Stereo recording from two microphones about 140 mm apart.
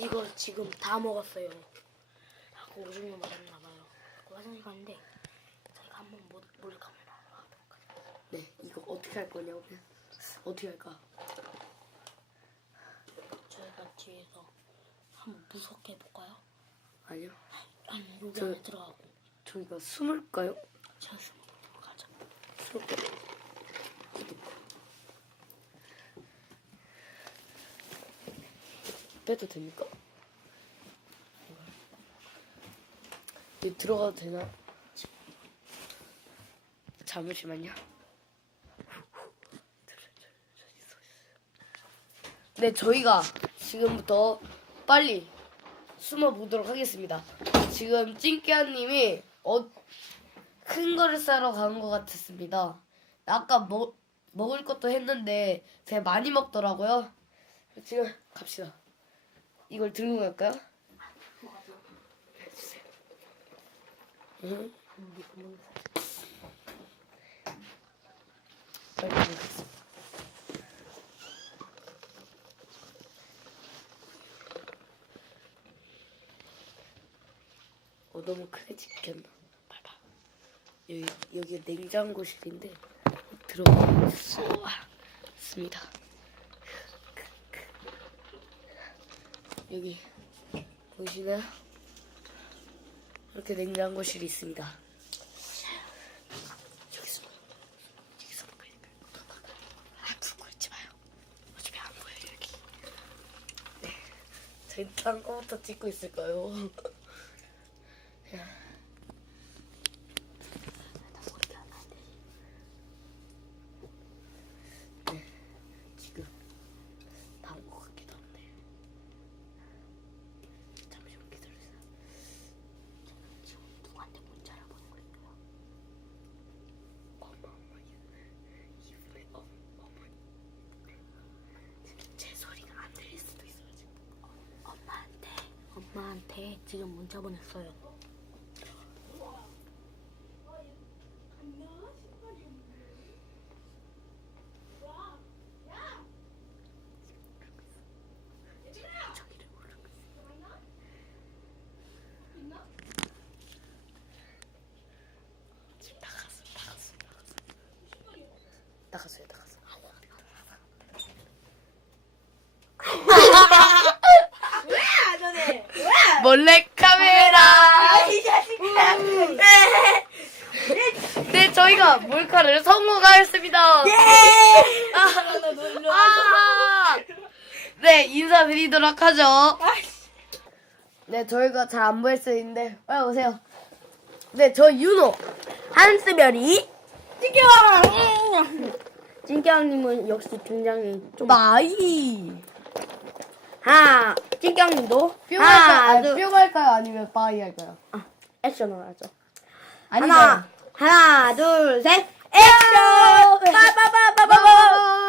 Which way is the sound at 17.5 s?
35° right (ahead or behind).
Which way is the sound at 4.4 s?
15° right (ahead or behind).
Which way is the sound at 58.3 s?
30° left (ahead or behind).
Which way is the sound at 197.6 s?
5° right (ahead or behind).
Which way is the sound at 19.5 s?
Centre (ahead or behind).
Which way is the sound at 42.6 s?
15° left (ahead or behind).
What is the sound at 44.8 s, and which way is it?
Speech, 30° left (ahead or behind).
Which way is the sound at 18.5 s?
35° right (ahead or behind).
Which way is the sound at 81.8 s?
15° left (ahead or behind).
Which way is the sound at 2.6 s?
Centre (ahead or behind).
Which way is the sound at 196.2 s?
20° left (ahead or behind).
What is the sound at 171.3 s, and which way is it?
A woman's voice, centre (ahead or behind).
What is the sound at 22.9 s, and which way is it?
Water, 60° right (ahead or behind).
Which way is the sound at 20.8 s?
50° right (ahead or behind).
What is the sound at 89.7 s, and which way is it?
Speech, 35° right (ahead or behind).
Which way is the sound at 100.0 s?
15° left (ahead or behind).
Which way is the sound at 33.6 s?
30° right (ahead or behind).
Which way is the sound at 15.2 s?
40° right (ahead or behind).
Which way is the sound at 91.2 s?
35° right (ahead or behind).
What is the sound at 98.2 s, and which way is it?
Whispering, 5° left (ahead or behind).